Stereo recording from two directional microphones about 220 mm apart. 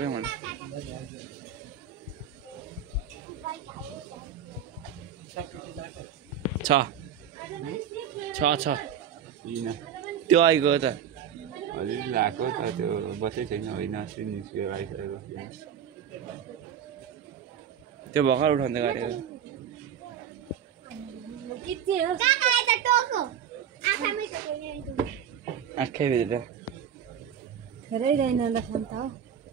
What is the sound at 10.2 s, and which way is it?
A man's voice, 30° right (ahead or behind).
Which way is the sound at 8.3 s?
30° right (ahead or behind).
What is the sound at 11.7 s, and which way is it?
Speech, 40° right (ahead or behind).